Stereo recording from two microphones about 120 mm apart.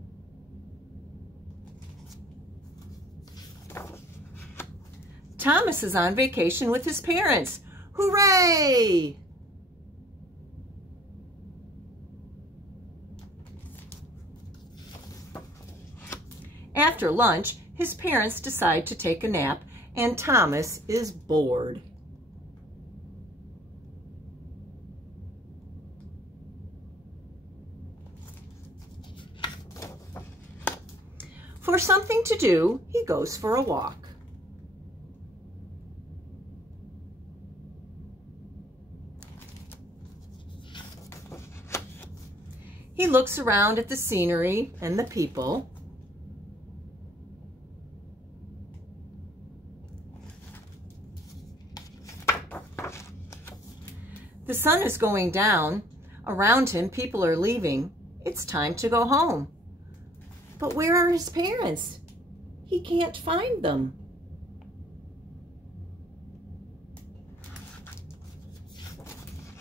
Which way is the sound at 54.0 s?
20° right (ahead or behind).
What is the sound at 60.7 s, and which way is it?
A woman's voice, 25° right (ahead or behind).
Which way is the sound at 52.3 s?
20° left (ahead or behind).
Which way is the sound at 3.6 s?
20° left (ahead or behind).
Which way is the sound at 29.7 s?
25° left (ahead or behind).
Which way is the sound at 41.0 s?
25° left (ahead or behind).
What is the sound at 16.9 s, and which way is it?
A woman's voice, 15° right (ahead or behind).